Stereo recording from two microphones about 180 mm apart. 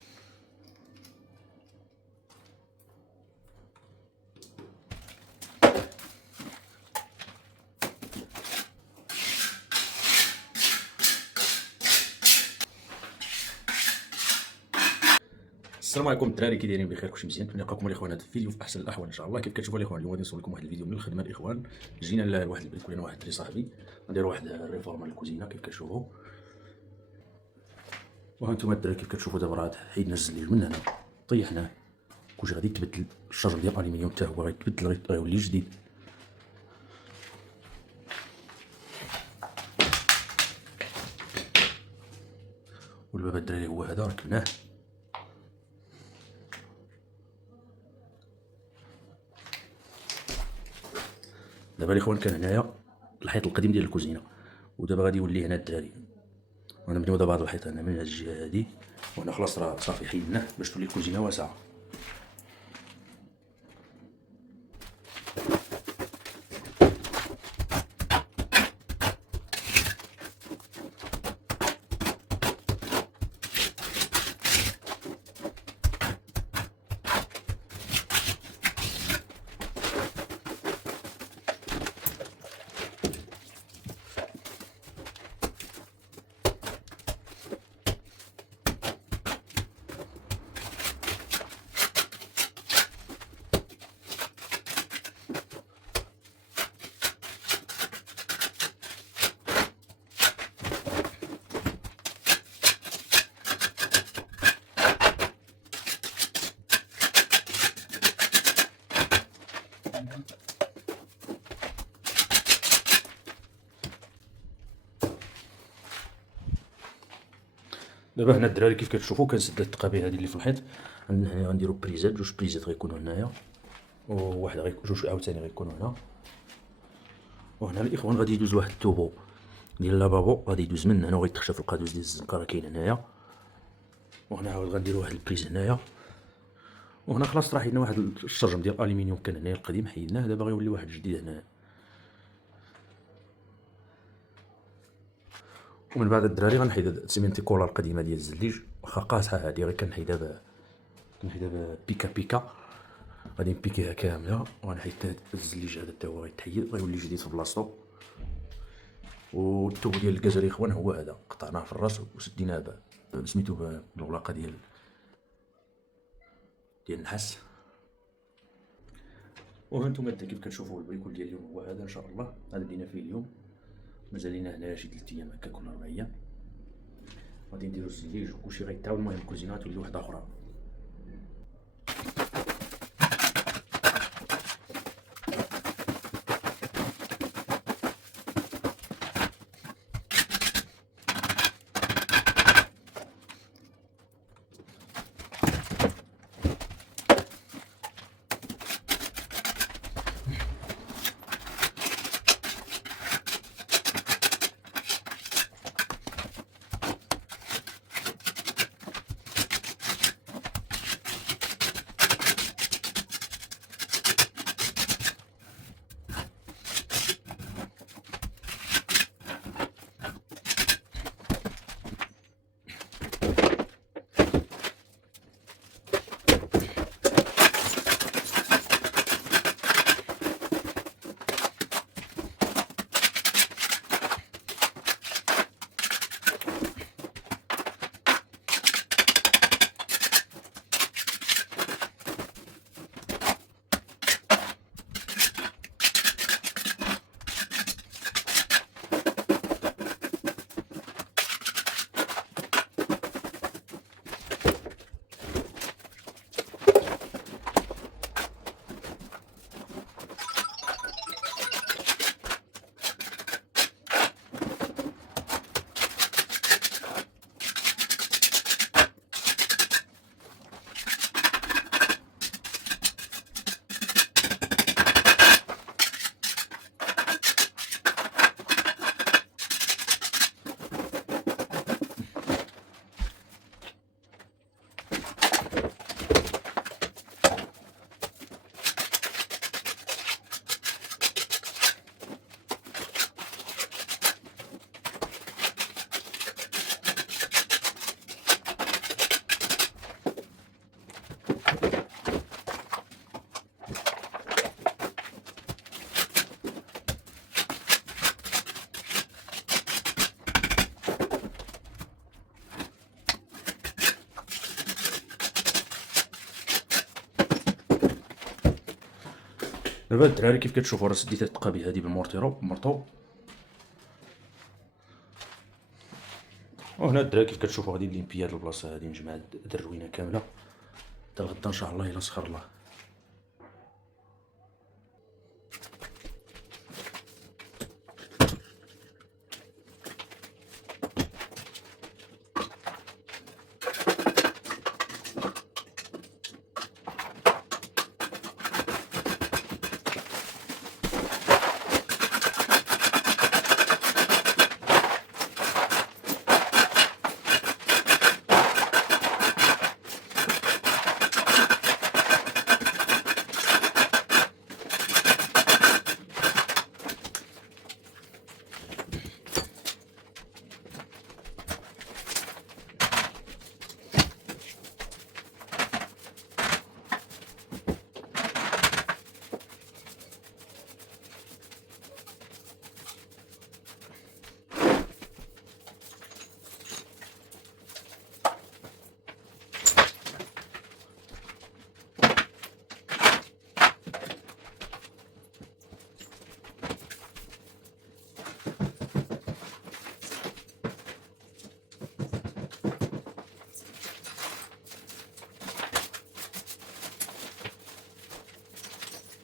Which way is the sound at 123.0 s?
20° right (ahead or behind).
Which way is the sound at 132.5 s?
5° left (ahead or behind).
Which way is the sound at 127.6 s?
5° right (ahead or behind).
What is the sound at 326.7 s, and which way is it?
Speech, 5° right (ahead or behind).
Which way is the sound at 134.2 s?
10° right (ahead or behind).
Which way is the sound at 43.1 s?
Centre (ahead or behind).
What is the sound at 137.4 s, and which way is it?
Speech, 10° left (ahead or behind).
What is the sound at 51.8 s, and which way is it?
A man's voice, centre (ahead or behind).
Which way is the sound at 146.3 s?
20° left (ahead or behind).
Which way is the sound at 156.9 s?
20° left (ahead or behind).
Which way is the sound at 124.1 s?
5° right (ahead or behind).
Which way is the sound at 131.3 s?
15° left (ahead or behind).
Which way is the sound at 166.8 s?
Centre (ahead or behind).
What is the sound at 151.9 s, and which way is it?
Speech, 10° left (ahead or behind).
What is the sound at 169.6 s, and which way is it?
Speech, 5° right (ahead or behind).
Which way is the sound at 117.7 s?
10° right (ahead or behind).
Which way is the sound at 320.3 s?
Centre (ahead or behind).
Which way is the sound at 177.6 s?
15° right (ahead or behind).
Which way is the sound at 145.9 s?
5° left (ahead or behind).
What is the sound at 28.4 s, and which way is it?
Speech, 10° right (ahead or behind).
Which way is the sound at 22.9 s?
Centre (ahead or behind).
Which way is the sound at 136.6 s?
Centre (ahead or behind).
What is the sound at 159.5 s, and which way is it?
Speech, 10° left (ahead or behind).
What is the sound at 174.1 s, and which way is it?
Speech, 5° right (ahead or behind).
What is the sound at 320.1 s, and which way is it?
Speech, 15° left (ahead or behind).